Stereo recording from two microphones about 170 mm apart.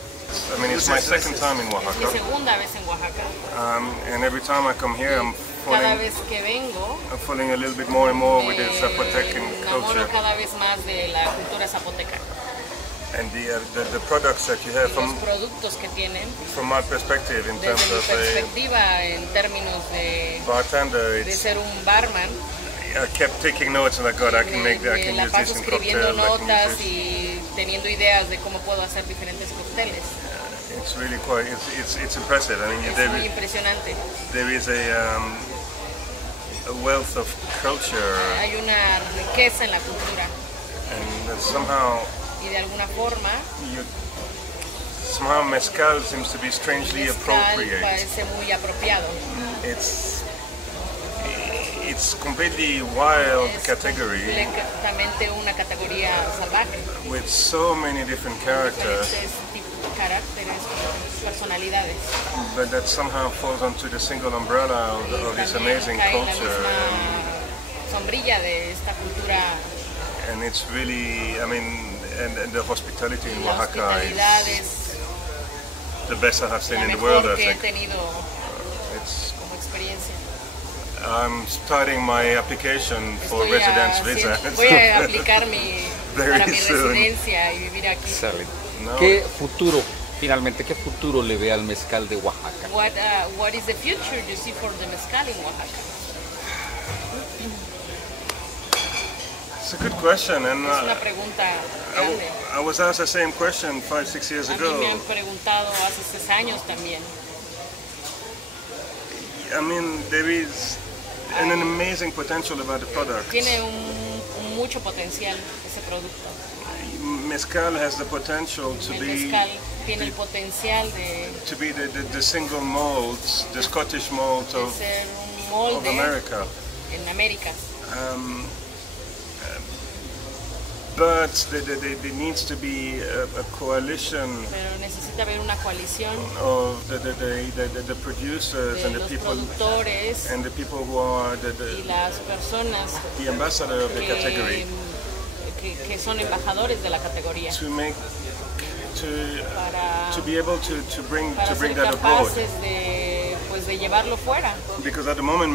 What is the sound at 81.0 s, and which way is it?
Speech, 5° right (ahead or behind).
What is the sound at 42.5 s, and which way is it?
Speech, 55° right (ahead or behind).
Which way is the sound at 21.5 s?
60° right (ahead or behind).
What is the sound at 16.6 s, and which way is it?
Speech, 10° right (ahead or behind).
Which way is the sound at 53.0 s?
10° right (ahead or behind).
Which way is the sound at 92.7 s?
55° right (ahead or behind).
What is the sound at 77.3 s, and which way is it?
A woman's voice, 55° right (ahead or behind).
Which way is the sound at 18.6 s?
65° right (ahead or behind).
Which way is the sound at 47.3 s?
55° right (ahead or behind).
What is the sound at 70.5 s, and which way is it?
Speech, 5° right (ahead or behind).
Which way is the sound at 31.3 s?
5° right (ahead or behind).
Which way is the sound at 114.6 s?
50° right (ahead or behind).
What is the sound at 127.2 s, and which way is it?
Speech, 50° right (ahead or behind).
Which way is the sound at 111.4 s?
5° right (ahead or behind).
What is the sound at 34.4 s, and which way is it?
Speech, 10° right (ahead or behind).